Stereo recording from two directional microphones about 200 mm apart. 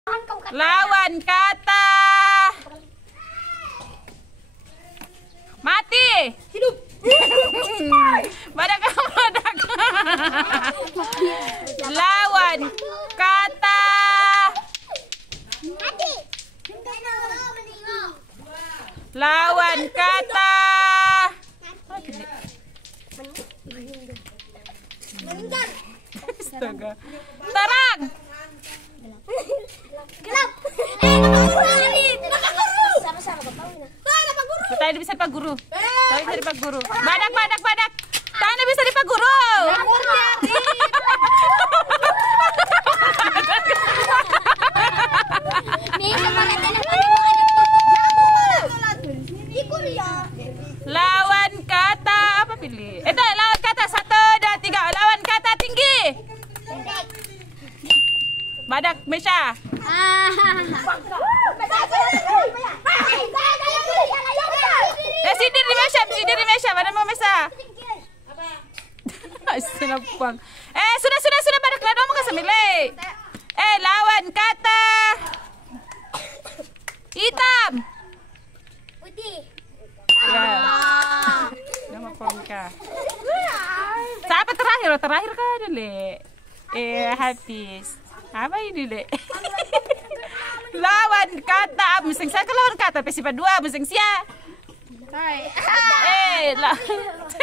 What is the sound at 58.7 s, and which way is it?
A child's voice, centre (ahead or behind).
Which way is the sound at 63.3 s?
10° right (ahead or behind).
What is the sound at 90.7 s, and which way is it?
A woman's voice, centre (ahead or behind).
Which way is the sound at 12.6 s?
25° right (ahead or behind).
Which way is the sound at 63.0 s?
15° left (ahead or behind).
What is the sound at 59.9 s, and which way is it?
Child singing, 60° left (ahead or behind).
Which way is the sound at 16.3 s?
30° right (ahead or behind).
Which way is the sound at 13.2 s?
Centre (ahead or behind).